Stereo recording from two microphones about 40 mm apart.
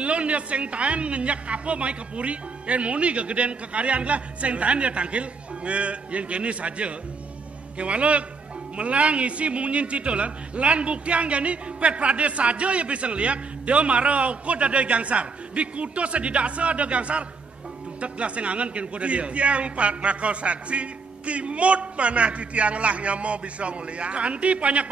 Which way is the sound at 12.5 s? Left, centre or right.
Right.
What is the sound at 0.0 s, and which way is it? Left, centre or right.
A man's voice, right.